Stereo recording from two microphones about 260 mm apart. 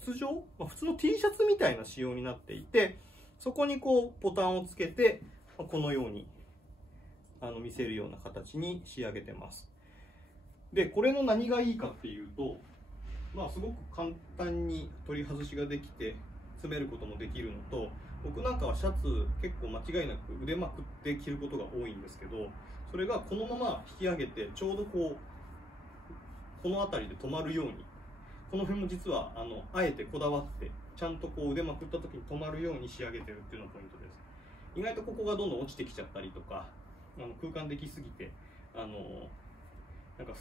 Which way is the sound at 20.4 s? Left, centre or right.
Centre.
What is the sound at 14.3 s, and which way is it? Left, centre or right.
Speech, centre.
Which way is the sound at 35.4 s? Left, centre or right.
Centre.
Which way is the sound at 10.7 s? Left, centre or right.
Centre.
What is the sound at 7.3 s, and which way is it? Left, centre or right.
Speech, centre.